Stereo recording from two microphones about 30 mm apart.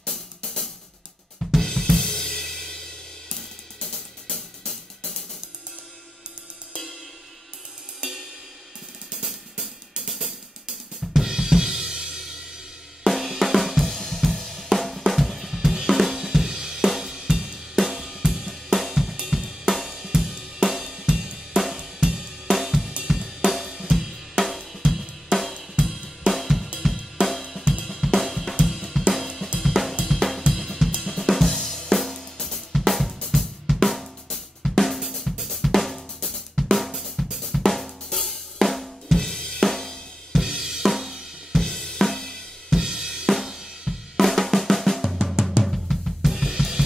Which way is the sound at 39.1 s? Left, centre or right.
Centre.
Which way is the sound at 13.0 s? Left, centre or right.
Centre.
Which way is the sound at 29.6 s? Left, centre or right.
Centre.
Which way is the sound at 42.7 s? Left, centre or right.
Centre.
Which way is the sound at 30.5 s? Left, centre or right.
Centre.